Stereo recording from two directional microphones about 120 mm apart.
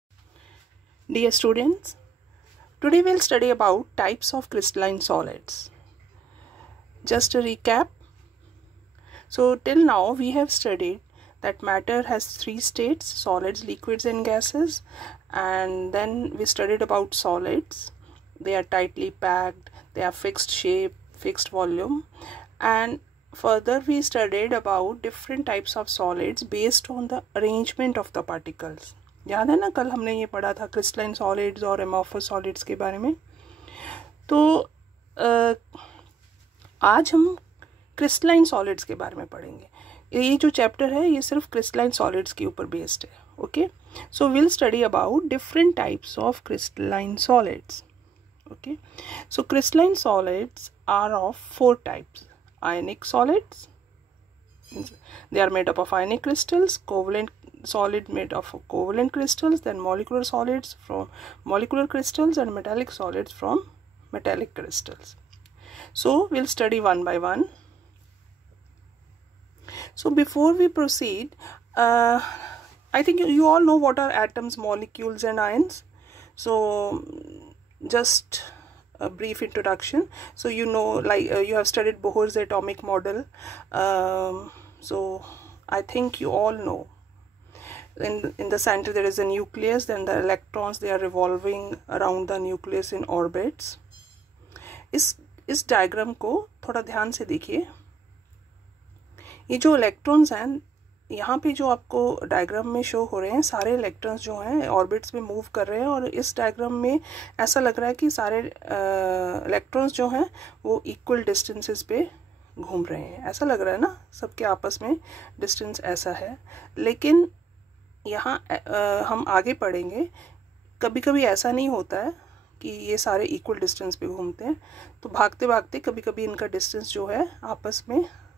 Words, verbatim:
Dear students, today we'll study about types of crystalline solids. Just a recap. So till now we have studied that matter has three states: solids, liquids and gases. And then we studied about solids. They are tightly packed, they have fixed shape, fixed volume. And further we studied about different types of solids based on the arrangement of the particles. याद है ना, कल हमने ये पढ़ा था crystalline solids और amorphous solids के बारे में. तो आ, आज हम क्रिस्टलाइन सॉलिड्स के बारे में पढ़ेंगे. ये जो चैप्टर है ये सिर्फ क्रिस्टलाइन सॉलिड्स के ऊपर बेस्ड है. Okay, so will study about different types of crystalline solids. Okay, so crystalline solids are of four types. Ionic solids, they are made up of ionic crystals. Covalent solid made of covalent crystals. Then molecular solids from molecular crystals, and metallic solids from metallic crystals. So we'll study one by one. So before we proceed, uh, I think you, you all know what are atoms, molecules and ions. So just a brief introduction. So you know, like uh, you have studied Bohr's atomic model. Um, so I think you all know. In, in the center there is a nucleus, then the electrons, they are revolving around the nucleus in orbits. इस इस diagram को थोड़ा ध्यान से देखिए. ये जो electrons हैं, यहाँ पे जो आपको डायग्राम में शो हो रहे हैं, सारे इलेक्ट्रॉन्स जो हैं ऑर्बिट्स में मूव कर रहे हैं. और इस डायग्राम में ऐसा लग रहा है कि सारे इलेक्ट्रॉन्स जो हैं वो इक्वल डिस्टेंसेस पे घूम रहे हैं. ऐसा लग रहा है ना, सबके आपस में डिस्टेंस ऐसा है. लेकिन यहाँ हम आगे पढ़ेंगे, कभी कभी ऐसा नहीं होता है कि ये सारे इक्वल डिस्टेंस पे घूमते हैं. तो भागते भागते कभी कभी इनका डिस्टेंस जो है आपस में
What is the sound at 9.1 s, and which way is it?
Speech, 15° left (ahead or behind).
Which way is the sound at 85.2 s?
20° left (ahead or behind).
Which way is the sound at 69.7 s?
30° left (ahead or behind).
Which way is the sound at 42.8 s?
10° left (ahead or behind).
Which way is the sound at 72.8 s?
15° left (ahead or behind).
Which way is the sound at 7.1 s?
10° left (ahead or behind).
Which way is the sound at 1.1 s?
10° left (ahead or behind).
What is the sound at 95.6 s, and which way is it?
Speech, 20° left (ahead or behind).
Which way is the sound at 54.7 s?
10° left (ahead or behind).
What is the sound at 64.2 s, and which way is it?
Speech, 5° right (ahead or behind).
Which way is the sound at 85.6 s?
20° left (ahead or behind).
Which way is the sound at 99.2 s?
20° left (ahead or behind).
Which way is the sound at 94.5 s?
20° left (ahead or behind).